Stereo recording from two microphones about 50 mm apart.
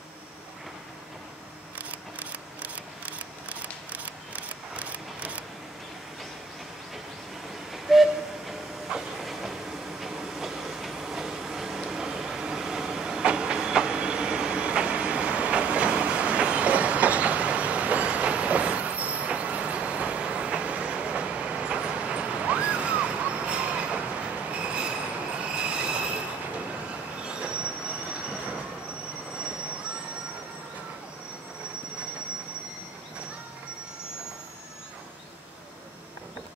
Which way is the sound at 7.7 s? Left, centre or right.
Centre.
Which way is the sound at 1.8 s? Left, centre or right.
Right.